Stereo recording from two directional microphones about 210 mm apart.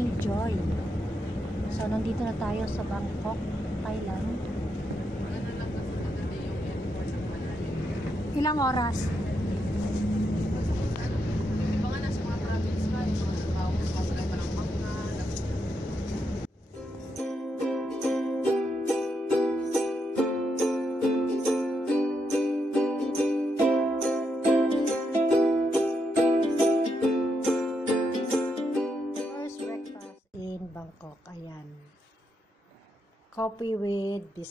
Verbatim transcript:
Enjoy. So, nandito na tayo sa Bangkok, Thailand. Ilang oras? Iba nga nasa mga province ka, yung mga trabaho, kapag pa ng mga Bangkok, ayan. Coffee with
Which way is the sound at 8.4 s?
15° left (ahead or behind).